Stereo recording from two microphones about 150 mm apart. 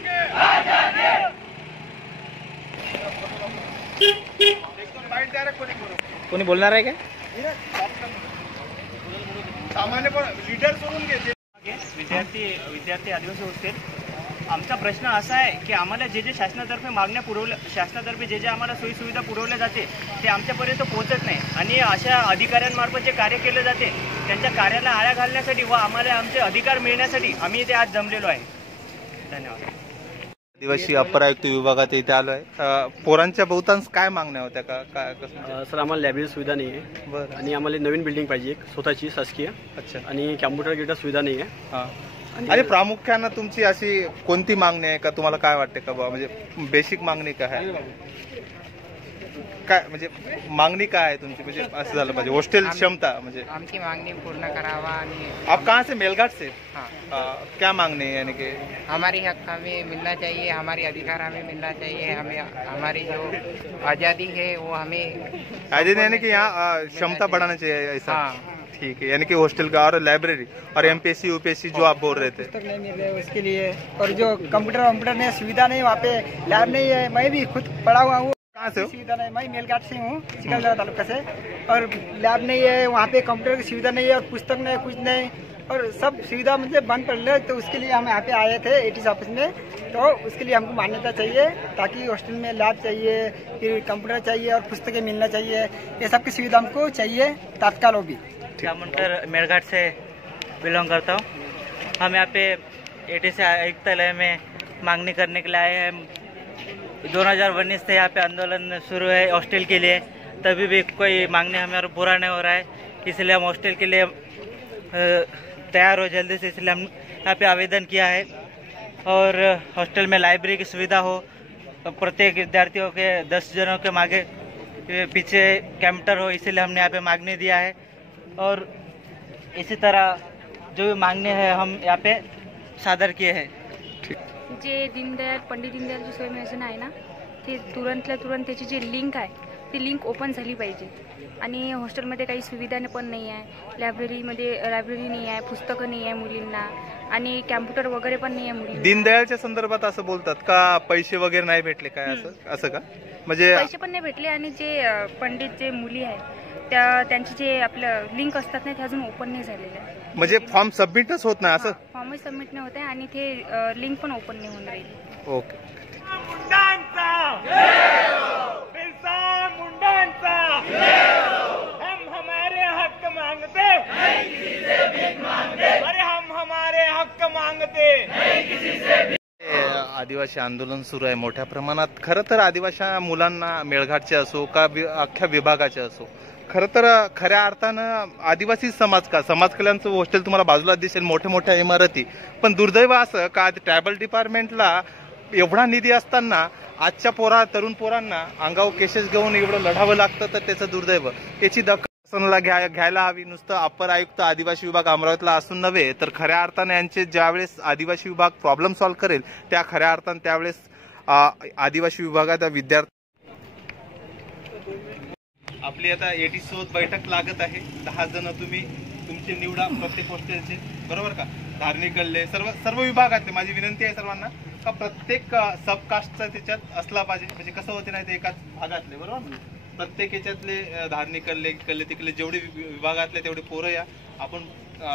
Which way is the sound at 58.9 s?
30° right (ahead or behind).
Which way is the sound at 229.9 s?
25° right (ahead or behind).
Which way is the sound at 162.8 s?
15° right (ahead or behind).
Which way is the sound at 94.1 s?
15° right (ahead or behind).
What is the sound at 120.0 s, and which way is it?
A woman's voice, 10° right (ahead or behind).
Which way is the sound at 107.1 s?
10° right (ahead or behind).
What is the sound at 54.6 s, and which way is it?
Speech, 15° right (ahead or behind).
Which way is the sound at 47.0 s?
15° right (ahead or behind).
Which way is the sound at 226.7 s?
15° right (ahead or behind).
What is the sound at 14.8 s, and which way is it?
Speech, 15° right (ahead or behind).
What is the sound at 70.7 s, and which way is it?
Speech, 15° right (ahead or behind).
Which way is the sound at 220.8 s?
15° right (ahead or behind).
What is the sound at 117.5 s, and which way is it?
Speech, 15° right (ahead or behind).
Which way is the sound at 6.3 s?
10° right (ahead or behind).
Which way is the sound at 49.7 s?
15° right (ahead or behind).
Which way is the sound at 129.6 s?
20° right (ahead or behind).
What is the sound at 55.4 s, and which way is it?
A man's voice, 5° right (ahead or behind).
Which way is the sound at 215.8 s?
10° left (ahead or behind).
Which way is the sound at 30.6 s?
20° right (ahead or behind).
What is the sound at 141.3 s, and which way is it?
A man's voice, 20° right (ahead or behind).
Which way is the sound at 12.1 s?
15° right (ahead or behind).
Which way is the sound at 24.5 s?
10° right (ahead or behind).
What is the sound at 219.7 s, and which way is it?
Speech, 30° right (ahead or behind).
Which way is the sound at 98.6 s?
15° right (ahead or behind).